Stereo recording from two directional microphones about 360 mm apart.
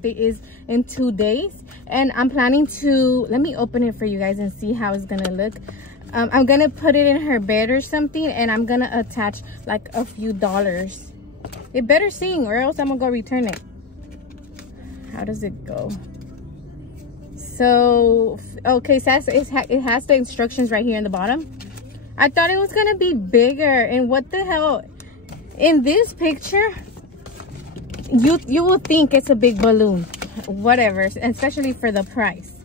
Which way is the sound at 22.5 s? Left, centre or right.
Left.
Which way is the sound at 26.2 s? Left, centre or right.
Left.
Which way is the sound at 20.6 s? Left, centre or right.
Left.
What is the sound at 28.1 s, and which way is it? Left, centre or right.
Speech, left.